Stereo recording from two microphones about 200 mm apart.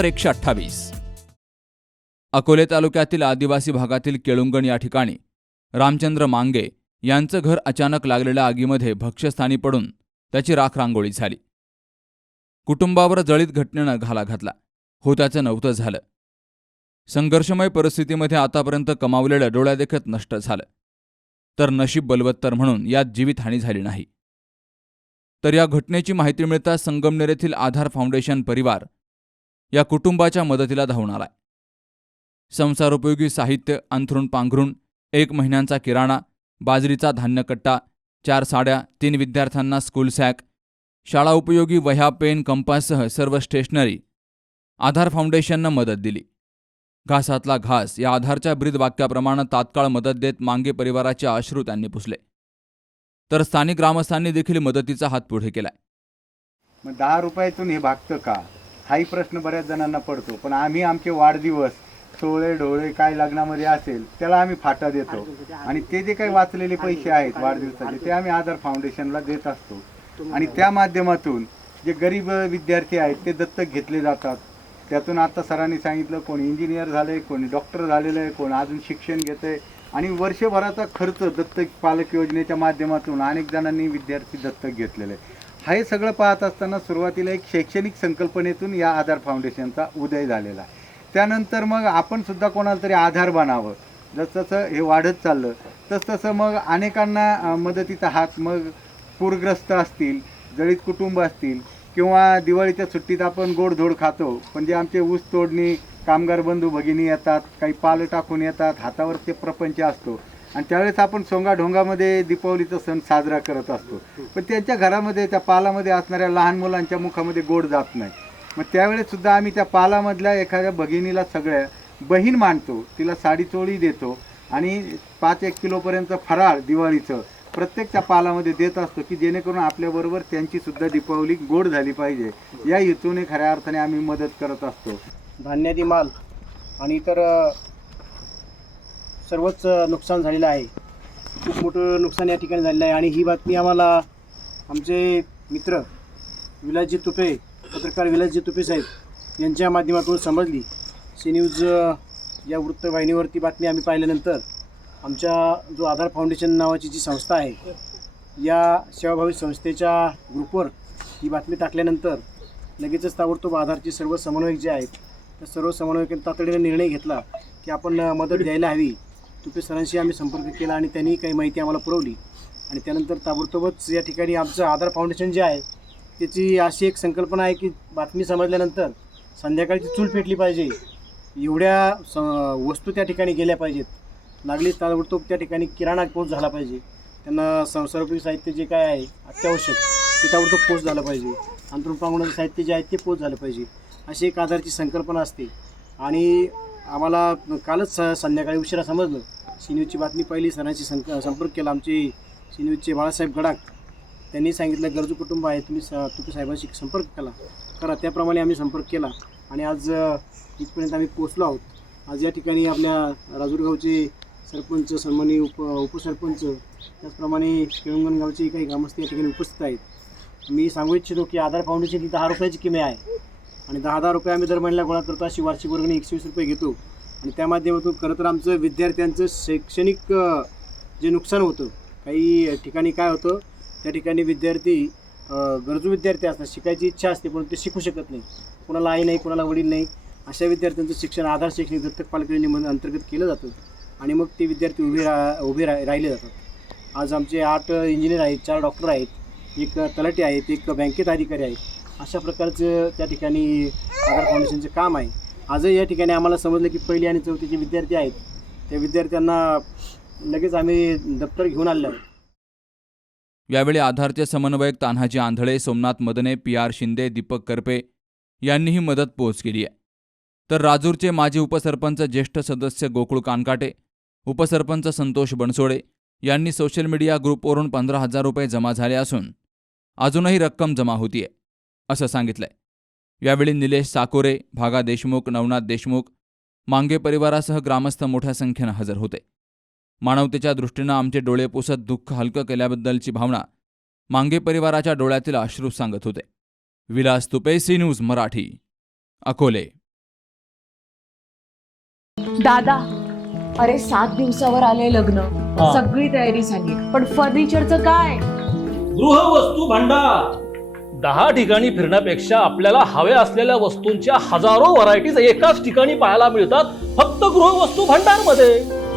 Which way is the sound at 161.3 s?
Centre (ahead or behind).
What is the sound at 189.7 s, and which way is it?
Speech, 60° right (ahead or behind).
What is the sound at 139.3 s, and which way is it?
Speech, 10° left (ahead or behind).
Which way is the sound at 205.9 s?
Centre (ahead or behind).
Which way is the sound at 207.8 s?
Centre (ahead or behind).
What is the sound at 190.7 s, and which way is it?
Speech, centre (ahead or behind).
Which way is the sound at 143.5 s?
10° left (ahead or behind).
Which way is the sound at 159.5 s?
Centre (ahead or behind).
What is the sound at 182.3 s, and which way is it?
Speech, centre (ahead or behind).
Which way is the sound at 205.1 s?
Centre (ahead or behind).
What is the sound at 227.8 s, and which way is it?
Speech, centre (ahead or behind).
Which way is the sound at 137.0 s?
15° left (ahead or behind).